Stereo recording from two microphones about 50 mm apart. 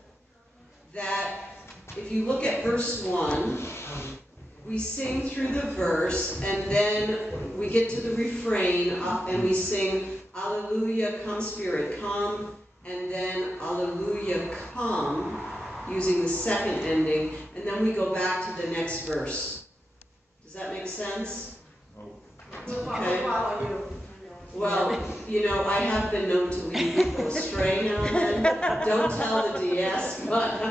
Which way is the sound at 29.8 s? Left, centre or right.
Centre.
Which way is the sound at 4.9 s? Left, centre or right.
Left.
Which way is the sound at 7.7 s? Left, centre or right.
Centre.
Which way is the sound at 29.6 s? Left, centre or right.
Left.